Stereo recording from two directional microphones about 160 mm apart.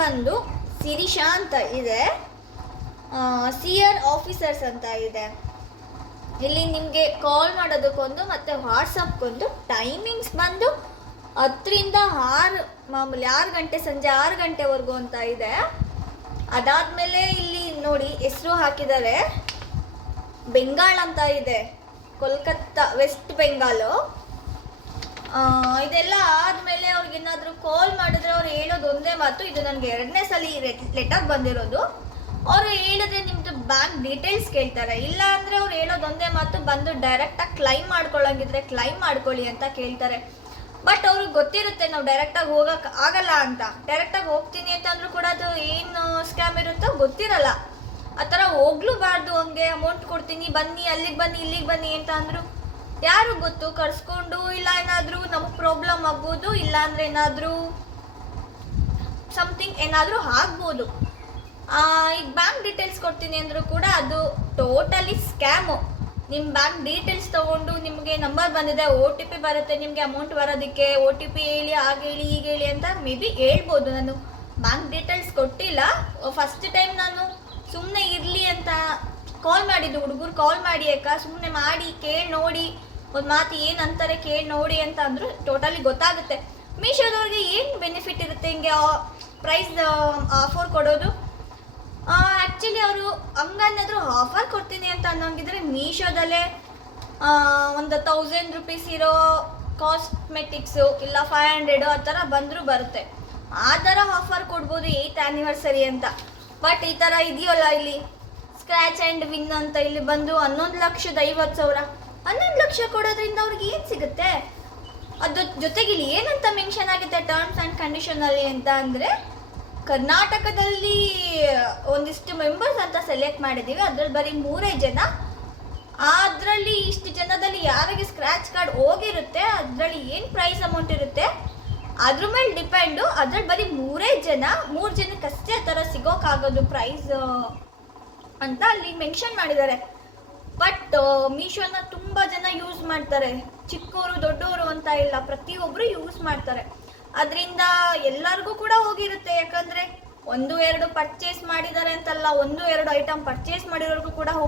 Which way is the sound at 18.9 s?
20° left (ahead or behind).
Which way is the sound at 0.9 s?
20° left (ahead or behind).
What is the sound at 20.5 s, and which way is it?
A woman's voice, 20° left (ahead or behind).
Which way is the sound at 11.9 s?
25° left (ahead or behind).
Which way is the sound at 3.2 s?
25° left (ahead or behind).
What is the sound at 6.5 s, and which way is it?
A woman's voice, 25° left (ahead or behind).